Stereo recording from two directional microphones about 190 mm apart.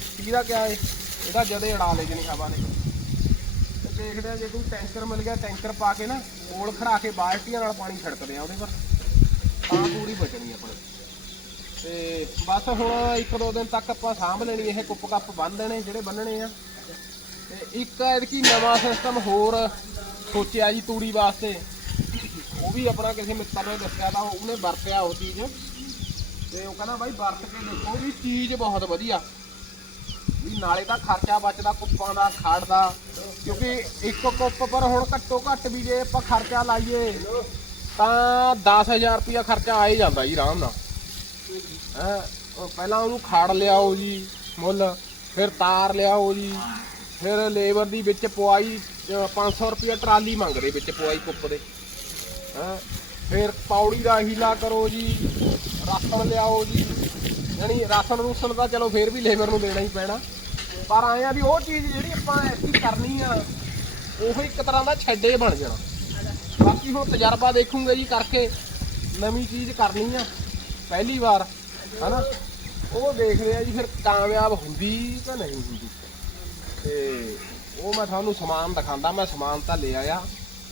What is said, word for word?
ਇਹਦਾ ਕਿਆ ਹੈ, ਇਹਦਾ ਜਦੇ ਉਡਾ ਲੈ ਜਣੀ ਹਵਾ ਨੇ। ਤੇ ਦੇਖਦੇ ਆ ਜੇ ਕੋਈ ਟੈਂਕਰ ਮਿਲ ਗਿਆ, ਟੈਂਕਰ ਪਾ ਕੇ ਨਾ ਕੋਲ ਖੜਾ ਕੇ ਬਾਲਟੀਆਂ ਨਾਲ ਪਾਣੀ ਛਿੜਕਦੇ ਆ ਉਹਦੇ ਪਰ, ਤਾਂ ਪੂਰੀ ਬਚਣੀ ਆਪਣੇ। ਤੇ ਬਸ ਹੁਣ ਇੱਕ ਦੋ ਦਿਨ ਤੱਕ ਆਪਾਂ ਸਾਂਭ ਲੈਣੀ ਇਹ ਕੁੱਪ ਕੱਪ ਬੰਨ ਦੇਣੇ ਜਿਹੜੇ ਬੰਨਣੇ ਆ। ਤੇ ਇੱਕ ਐਤਕੀ ਨਵਾਂ ਸਿਸਟਮ ਹੋਰ ਸੋਚਿਆ ਜੀ ਤੂੜੀ ਵਾਸਤੇ, ਉਹ ਵੀ ਆਪਣਾ ਕਿਸੇ ਮਿੱਤਰ ਨੇ ਦੱਸਿਆ ਤਾਂ ਉਹਨੇ ਵਰਤਿਆ ਉਹ ਚੀਜ਼। ਤੇ ਉਹ ਕਹਿੰਦਾ ਬਾਈ ਵਰਤ ਕੇ ਦੇਖੋ ਵੀ ਚੀਜ਼ ਬਹੁਤ ਵਧੀਆ, ਵੀ ਨਾਲੇ ਤਾਂ ਖਰਚਾ ਬਚਦਾ ਕੁੱਪਾਂ ਦਾ ਖਾੜ ਦਾ, ਕਿਉਂਕਿ ਇੱਕ ਕੁੱਪ ਪਰ ਹੁਣ ਘੱਟੋ ਘੱਟ ਵੀ ਜੇ ਆਪਾਂ ਖਰਚਾ ਲਾਈਏ ਤਾਂ ਦਸ ਹਜ਼ਾਰ ਰੁਪਇਆ ਖਰਚਾ ਆ ਹੀ ਜਾਂਦਾ ਜੀ ਆਰਾਮ ਨਾਲ। ਹੈਂ ਪਹਿਲਾਂ ਉਹਨੂੰ ਖਾੜ ਲਿਆਓ ਜੀ ਮੁੱਲ, ਫਿਰ ਤਾਰ ਲਿਆਓ ਜੀ, ਫਿਰ ਲੇਬਰ ਦੀ ਵਿੱਚ ਪਵਾਈ ਪੰਜ ਸੌ ਰੁਪਇਆ ਟਰਾਲੀ ਮੰਗਦੇ ਵਿੱਚ ਪਵਾਈ ਕੁੱਪ ਦੇ। ਹੈਂ ਫਿਰ ਪੌੜੀ ਦਾ ਹੀਲਾ ਕਰੋ ਜੀ, ਰਾਸ਼ਨ ਲਿਆਓ ਜੀ, ਯਾਨੀ ਰਾਸ਼ਨ ਰੂਸਨ ਤਾਂ ਚਲੋ ਫਿਰ ਵੀ ਲੇਬਰ ਨੂੰ ਦੇਣਾ ਹੀ ਪੈਣਾ, ਪਰ ਆਏ ਆ ਵੀ ਉਹ ਚੀਜ਼ ਜਿਹੜੀ ਆਪਾਂ ਐਸੀ ਕਰਨੀ ਆ ਉਹ ਇੱਕ ਤਰ੍ਹਾਂ ਦਾ ਛੱਡੇ ਬਣ ਜਾਣਾ। ਬਾਕੀ ਹੁਣ ਤਜਰਬਾ ਦੇਖੂਗੇ ਜੀ ਕਰਕੇ, ਨਵੀਂ ਚੀਜ਼ ਕਰਨੀ ਆ ਪਹਿਲੀ ਵਾਰ ਹੈ ਨਾ, ਉਹ ਦੇਖਦੇ ਆ ਜੀ ਫਿਰ ਕਾਮਯਾਬ ਹੁੰਦੀ ਤਾਂ ਨਹੀਂ ਹੁੰਦੀ। ਤੇ ਉਹ ਮੈਂ ਤੁਹਾਨੂੰ ਸਮਾਨ ਦਿਖਾਉਂਦਾ, ਮੈਂ ਸਮਾਨ ਤਾਂ ਲੈ ਆਇਆ।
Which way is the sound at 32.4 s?
15° left (ahead or behind).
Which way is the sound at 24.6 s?
25° left (ahead or behind).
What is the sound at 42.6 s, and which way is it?
Speech, 15° left (ahead or behind).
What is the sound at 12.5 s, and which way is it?
Speech, 20° left (ahead or behind).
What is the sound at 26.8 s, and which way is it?
Speech, 25° left (ahead or behind).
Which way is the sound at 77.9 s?
20° left (ahead or behind).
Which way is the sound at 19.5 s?
20° left (ahead or behind).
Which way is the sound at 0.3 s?
10° left (ahead or behind).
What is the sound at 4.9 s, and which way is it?
Speech, 10° left (ahead or behind).